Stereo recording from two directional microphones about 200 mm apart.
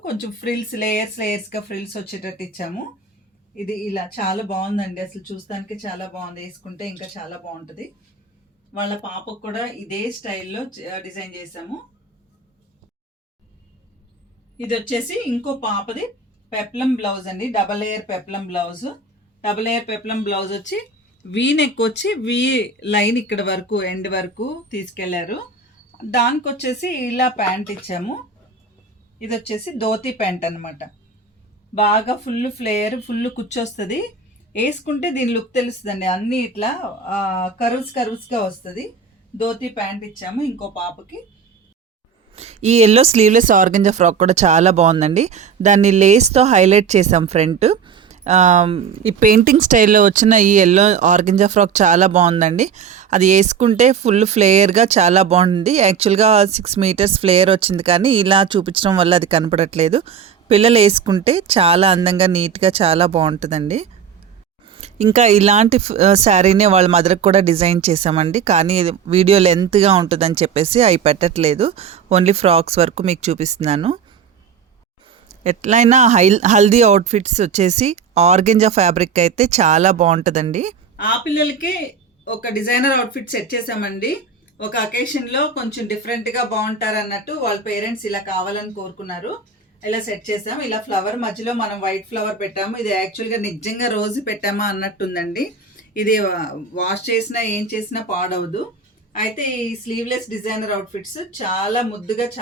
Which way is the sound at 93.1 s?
35° left (ahead or behind).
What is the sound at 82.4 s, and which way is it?
Speech, 50° left (ahead or behind).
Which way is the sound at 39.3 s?
25° left (ahead or behind).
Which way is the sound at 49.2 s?
45° right (ahead or behind).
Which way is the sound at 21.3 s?
60° left (ahead or behind).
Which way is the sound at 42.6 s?
35° right (ahead or behind).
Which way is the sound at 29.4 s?
30° left (ahead or behind).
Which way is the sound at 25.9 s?
55° left (ahead or behind).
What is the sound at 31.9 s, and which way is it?
Speech, 30° left (ahead or behind).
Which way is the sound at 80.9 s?
55° left (ahead or behind).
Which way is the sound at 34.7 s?
35° left (ahead or behind).